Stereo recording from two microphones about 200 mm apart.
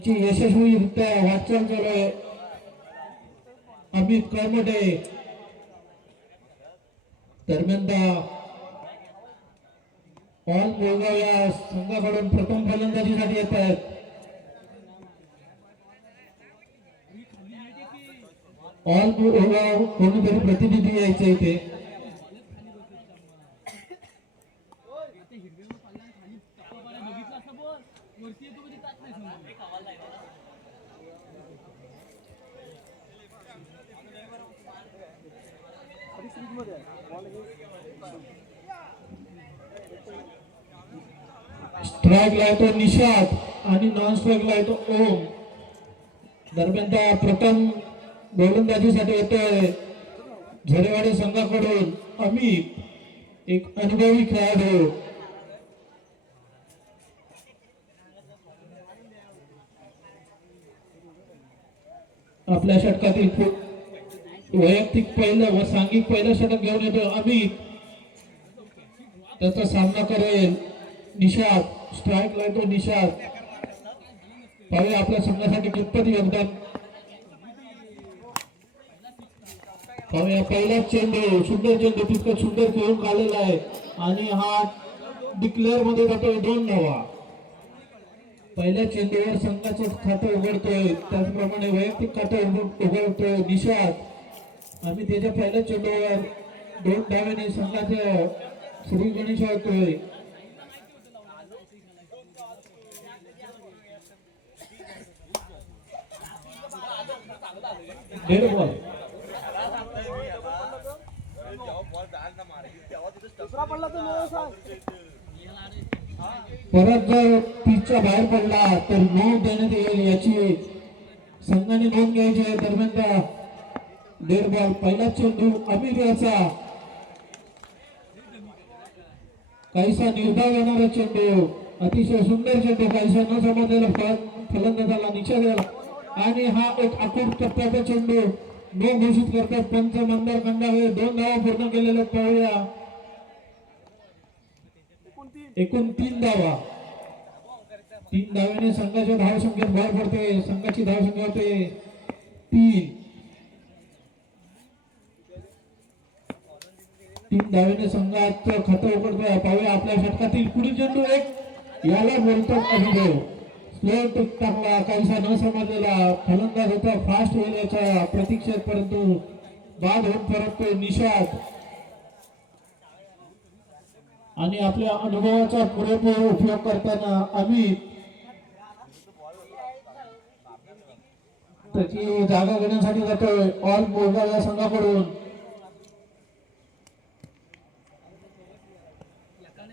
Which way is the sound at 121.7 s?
55° right (ahead or behind).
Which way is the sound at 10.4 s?
55° right (ahead or behind).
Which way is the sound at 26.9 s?
55° left (ahead or behind).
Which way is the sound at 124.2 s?
55° right (ahead or behind).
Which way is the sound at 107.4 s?
55° left (ahead or behind).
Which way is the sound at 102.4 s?
60° left (ahead or behind).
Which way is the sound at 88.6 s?
55° right (ahead or behind).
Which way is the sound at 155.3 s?
55° left (ahead or behind).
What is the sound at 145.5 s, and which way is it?
Speech, 60° right (ahead or behind).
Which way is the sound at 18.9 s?
55° right (ahead or behind).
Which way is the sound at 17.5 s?
55° left (ahead or behind).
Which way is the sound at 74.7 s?
55° right (ahead or behind).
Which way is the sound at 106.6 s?
50° left (ahead or behind).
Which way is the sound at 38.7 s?
10° left (ahead or behind).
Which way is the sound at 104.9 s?
50° left (ahead or behind).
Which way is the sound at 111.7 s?
55° left (ahead or behind).